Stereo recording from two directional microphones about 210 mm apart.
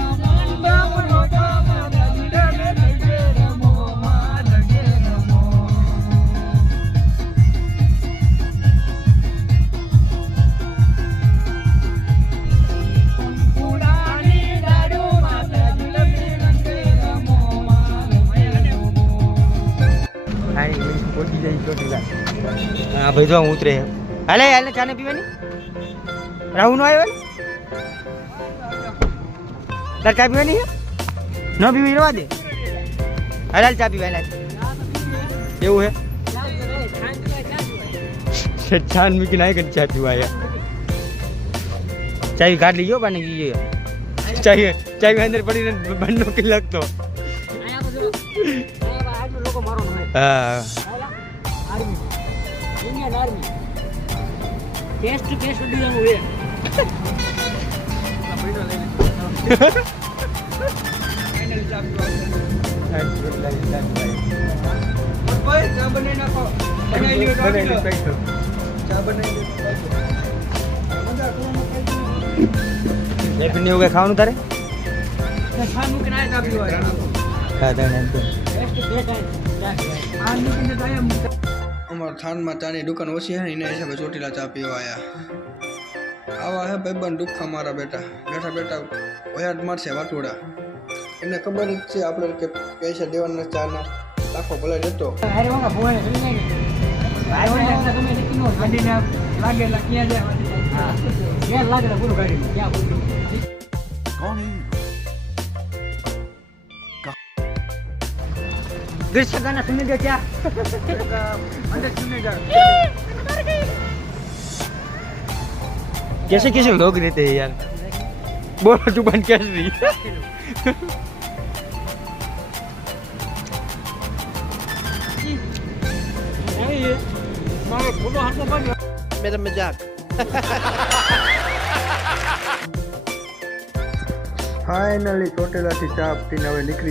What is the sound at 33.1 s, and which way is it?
Speech, centre (ahead or behind).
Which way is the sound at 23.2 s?
Centre (ahead or behind).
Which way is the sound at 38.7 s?
15° left (ahead or behind).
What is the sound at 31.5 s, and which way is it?
Speech, 15° right (ahead or behind).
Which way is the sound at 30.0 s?
10° left (ahead or behind).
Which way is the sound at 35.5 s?
Centre (ahead or behind).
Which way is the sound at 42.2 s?
10° right (ahead or behind).